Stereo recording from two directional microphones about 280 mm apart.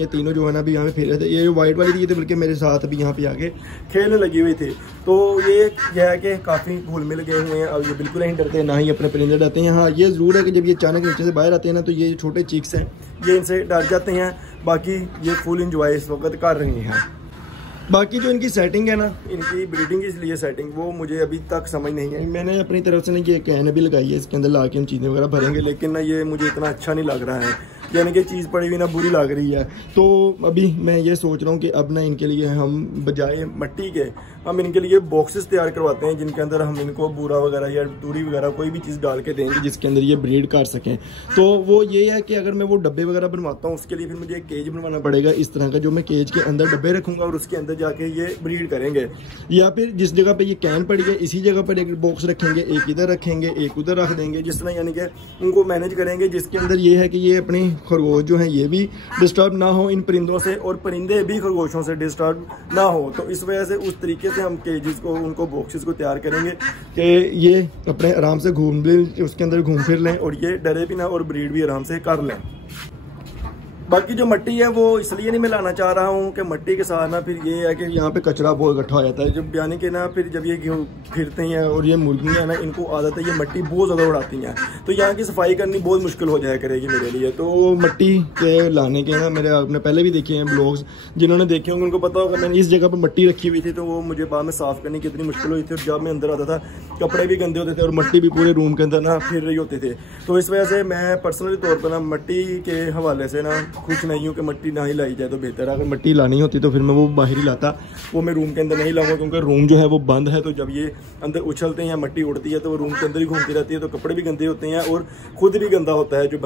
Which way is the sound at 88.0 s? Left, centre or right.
Left.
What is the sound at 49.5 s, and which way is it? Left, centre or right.
A man's voice, left.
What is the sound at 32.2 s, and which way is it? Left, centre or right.
Speech, centre.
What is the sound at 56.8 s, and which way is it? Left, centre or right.
A man's voice, left.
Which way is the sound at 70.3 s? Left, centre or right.
Centre.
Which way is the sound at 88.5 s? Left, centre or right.
Centre.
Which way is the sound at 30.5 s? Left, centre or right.
Left.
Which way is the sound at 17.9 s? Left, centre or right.
Centre.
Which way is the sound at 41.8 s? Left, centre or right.
Left.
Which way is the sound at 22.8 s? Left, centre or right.
Left.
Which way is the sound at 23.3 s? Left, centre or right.
Left.